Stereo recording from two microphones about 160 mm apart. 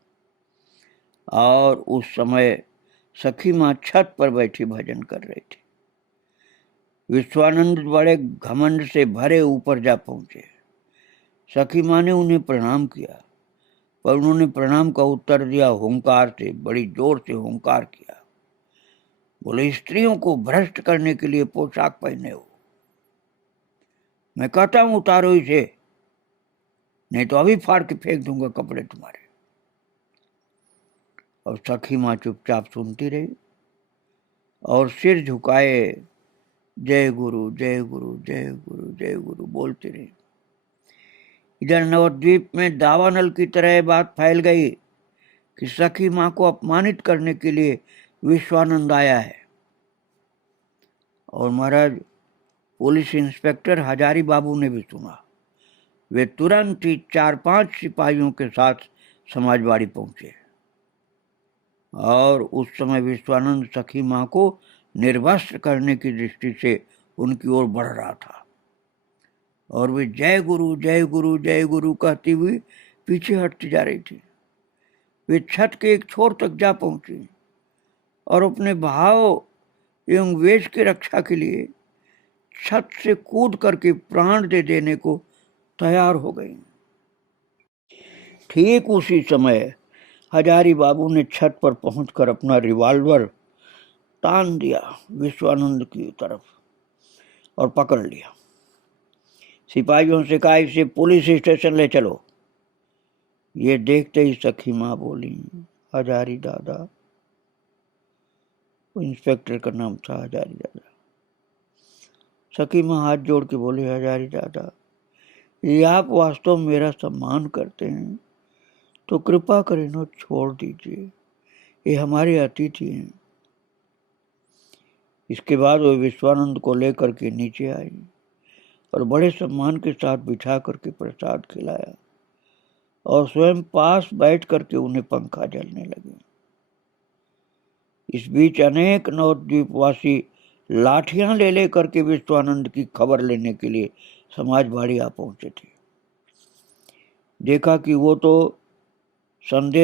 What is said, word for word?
और उस समय सखी माँ छत पर बैठी भजन कर रही थी। विश्वानंद बड़े घमंड से भरे ऊपर जा पहुंचे। सखी माँ ने उन्हें प्रणाम किया, पर उन्होंने प्रणाम का उत्तर दिया हुंकार से, बड़ी जोर से हुंकार किया। बोले, स्त्रियों को भ्रष्ट करने के लिए पोशाक पहने हो, मैं कहता हूं उतारो इसे, नहीं तो अभी फाड़ के फेंक दूंगा कपड़े तुम्हारे। और सखी माँ चुपचाप सुनती रही और सिर झुकाए जय गुरु जय गुरु जय गुरु जय गुरु बोलती रही। इधर नवद्वीप में दावानल की तरह बात फैल गई कि सखी माँ को अपमानित करने के लिए विश्वानंद आया है। और महाराज पुलिस इंस्पेक्टर हजारी बाबू ने भी सुना। वे तुरंत ही चार पांच सिपाहियों के साथ समाजवाड़ी पहुंचे और उस समय विश्वानंद सखी माँ को निर्वस्त्र करने की दृष्टि से उनकी ओर बढ़ रहा था और वे जय गुरु जय गुरु जय गुरु कहती हुई पीछे हटती जा रही थी। वे छत के एक छोर तक जा पहुंची और अपने भाव एवं वेश की रक्षा के लिए छत से कूद करके प्राण दे देने को तैयार हो गई। ठीक उसी समय हजारी बाबू ने छत पर पहुंचकर अपना रिवॉल्वर तान दिया विश्वानंद की तरफ और पकड़ लिया। सिपाहियों से कहा, इसे पुलिस स्टेशन ले चलो। ये देखते ही सखी माँ बोली, हजारी दादा, इंस्पेक्टर का नाम था हजारी दादा। सखी माँ हाथ जोड़ के बोली, हजारी दादा, ये आप वास्तव में मेरा सम्मान करते हैं तो कृपा कर इन्हें छोड़ दीजिए, ये हमारे अतिथि हैं। इसके बाद वो विश्वानंद को लेकर के नीचे आई और बड़े सम्मान के साथ बिठा करके प्रसाद खिलाया और स्वयं पास बैठ करके उन्हें पंखा झलने लगे। इस बीच अनेक नवद्वीपवासी लाठियां ले ले करके विश्वानंद की खबर लेने के लिए समाजवाड़ी आ पहुंचे थे। देखा कि वो तो संदेश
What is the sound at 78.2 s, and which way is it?
Speech, 90° right.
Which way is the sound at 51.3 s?
85° right.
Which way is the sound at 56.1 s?
90° right.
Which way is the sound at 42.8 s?
90° right.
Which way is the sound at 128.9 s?
55° right (ahead or behind).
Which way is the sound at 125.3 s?
55° right (ahead or behind).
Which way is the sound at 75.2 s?
85° right.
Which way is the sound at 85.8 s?
70° right (ahead or behind).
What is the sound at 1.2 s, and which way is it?
Speech, 85° right.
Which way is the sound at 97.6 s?
50° right (ahead or behind).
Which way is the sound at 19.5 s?
75° right (ahead or behind).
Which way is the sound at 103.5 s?
60° right (ahead or behind).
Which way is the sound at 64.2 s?
90° right.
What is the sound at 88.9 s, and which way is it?
Speech, 75° right (ahead or behind).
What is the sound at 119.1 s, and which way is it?
Speech, 55° right (ahead or behind).